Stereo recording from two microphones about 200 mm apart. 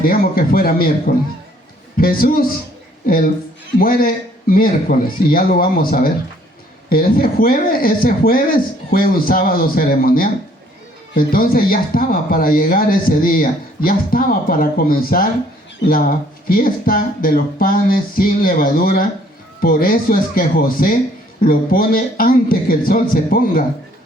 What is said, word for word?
digamos que fuera miércoles. Jesús, él muere miércoles y ya lo vamos a ver. Ese jueves, ese jueves fue un sábado ceremonial. Entonces ya estaba para llegar ese día, ya estaba para comenzar la fiesta de los panes sin levadura. Por eso es que José lo pone antes que el sol se ponga.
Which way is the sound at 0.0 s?
45° left (ahead or behind).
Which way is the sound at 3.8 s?
45° left (ahead or behind).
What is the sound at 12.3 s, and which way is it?
Speech, 45° left (ahead or behind).